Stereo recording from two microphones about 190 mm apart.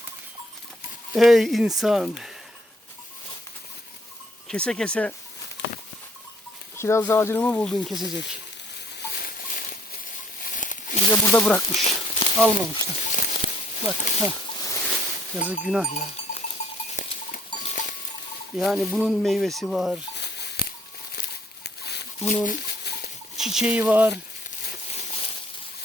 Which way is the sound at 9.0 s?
55° left (ahead or behind).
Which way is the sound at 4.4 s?
5° left (ahead or behind).